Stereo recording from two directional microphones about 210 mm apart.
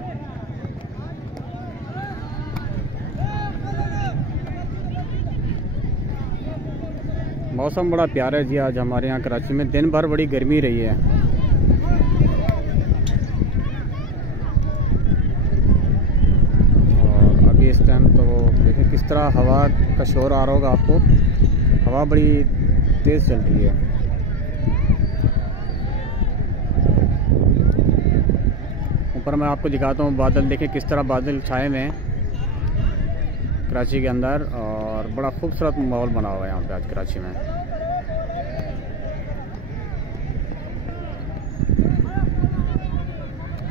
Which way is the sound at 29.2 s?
5° right (ahead or behind).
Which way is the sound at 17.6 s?
10° right (ahead or behind).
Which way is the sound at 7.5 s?
5° right (ahead or behind).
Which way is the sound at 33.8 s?
5° right (ahead or behind).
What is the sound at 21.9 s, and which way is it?
Speech, 15° right (ahead or behind).